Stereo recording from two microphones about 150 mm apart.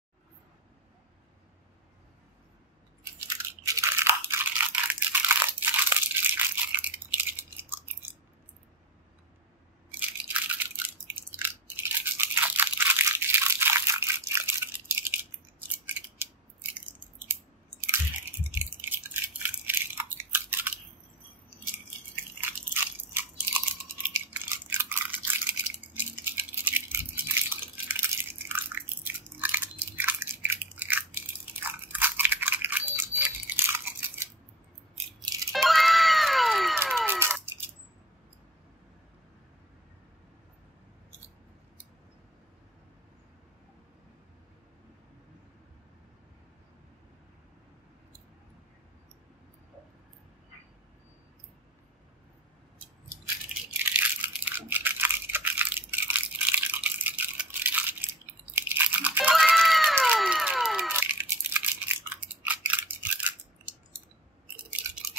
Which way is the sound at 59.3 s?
Centre (ahead or behind).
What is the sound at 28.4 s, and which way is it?
Biting, 10° right (ahead or behind).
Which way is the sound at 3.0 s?
20° right (ahead or behind).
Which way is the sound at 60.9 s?
15° right (ahead or behind).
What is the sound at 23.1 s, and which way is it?
Chewing, 15° right (ahead or behind).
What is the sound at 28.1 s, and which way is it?
Drip, 20° right (ahead or behind).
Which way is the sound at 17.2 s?
15° right (ahead or behind).